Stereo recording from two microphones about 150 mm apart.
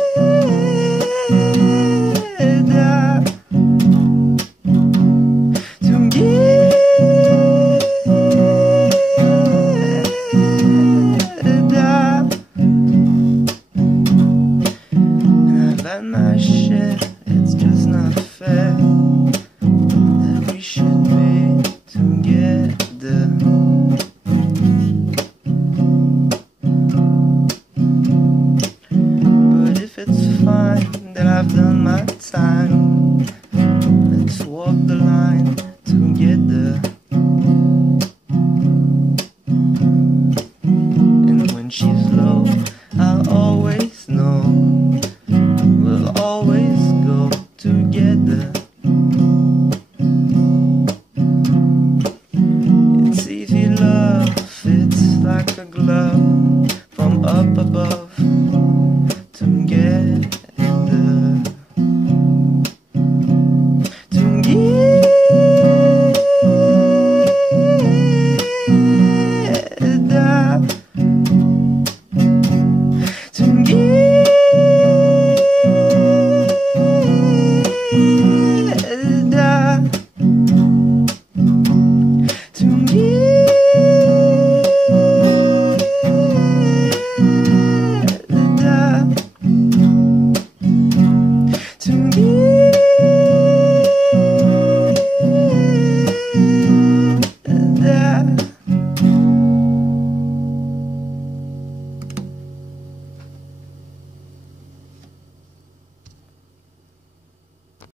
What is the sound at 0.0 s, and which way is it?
Humming, 5° left (ahead or behind).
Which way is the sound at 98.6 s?
40° right (ahead or behind).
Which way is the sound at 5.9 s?
5° left (ahead or behind).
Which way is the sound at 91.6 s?
Centre (ahead or behind).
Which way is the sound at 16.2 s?
5° left (ahead or behind).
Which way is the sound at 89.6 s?
40° right (ahead or behind).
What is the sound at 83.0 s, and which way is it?
Music, 5° left (ahead or behind).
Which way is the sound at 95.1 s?
5° left (ahead or behind).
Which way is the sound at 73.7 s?
5° left (ahead or behind).